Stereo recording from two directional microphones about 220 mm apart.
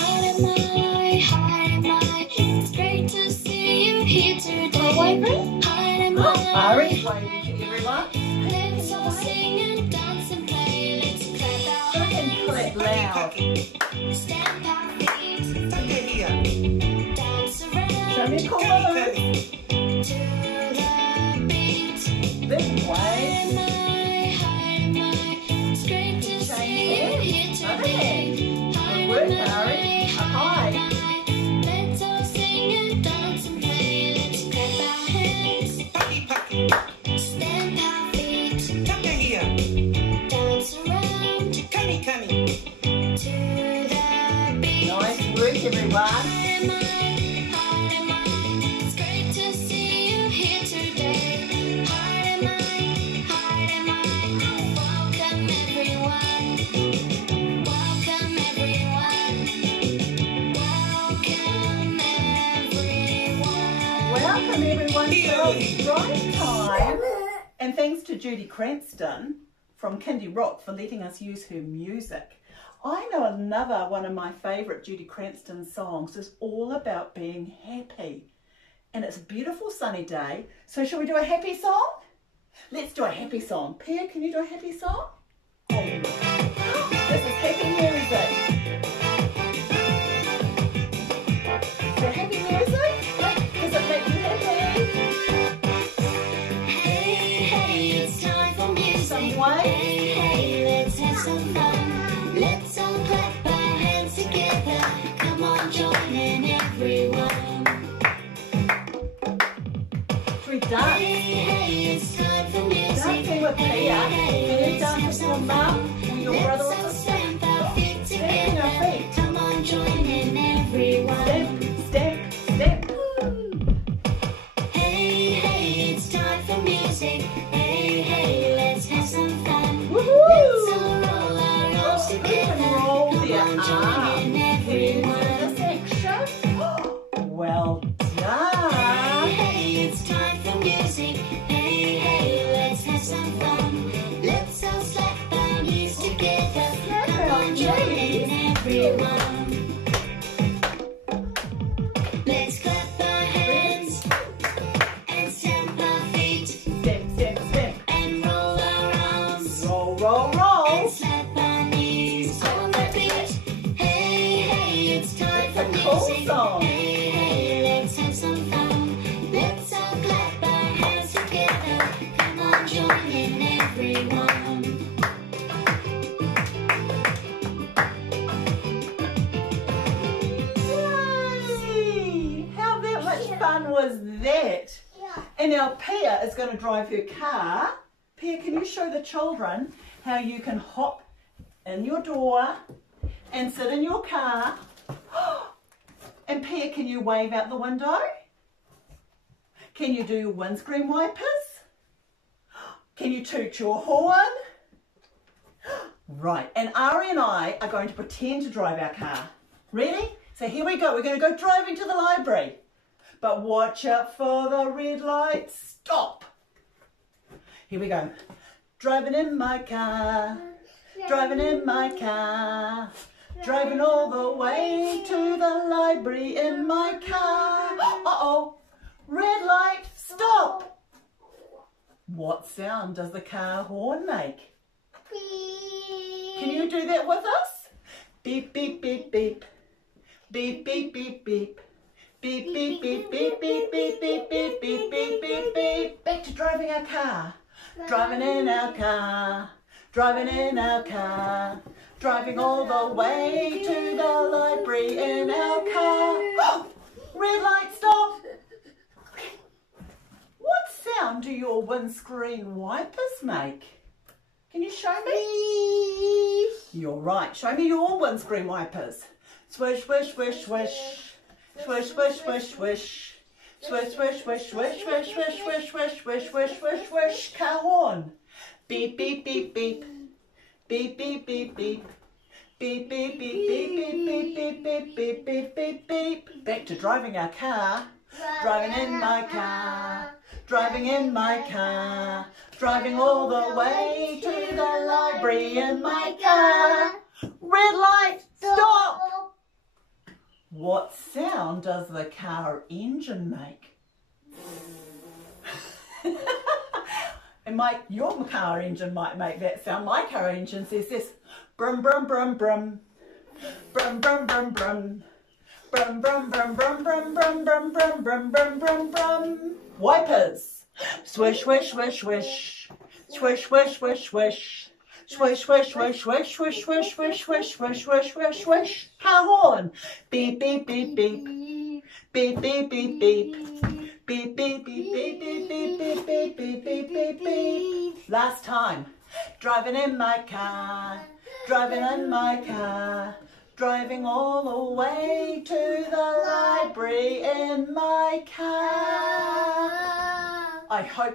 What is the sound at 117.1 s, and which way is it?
Music, 50° right (ahead or behind).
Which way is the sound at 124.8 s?
50° right (ahead or behind).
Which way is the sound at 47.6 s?
50° right (ahead or behind).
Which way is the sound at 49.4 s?
50° right (ahead or behind).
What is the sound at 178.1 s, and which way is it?
Music, 45° right (ahead or behind).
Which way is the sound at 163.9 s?
50° right (ahead or behind).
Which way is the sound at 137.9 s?
50° right (ahead or behind).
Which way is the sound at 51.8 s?
45° right (ahead or behind).